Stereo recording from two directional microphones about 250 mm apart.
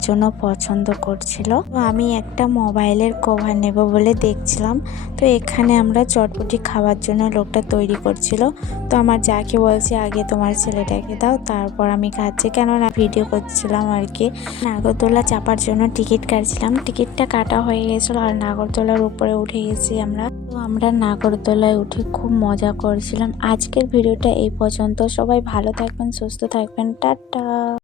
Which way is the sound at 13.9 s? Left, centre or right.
Left.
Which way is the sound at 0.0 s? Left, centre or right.
Left.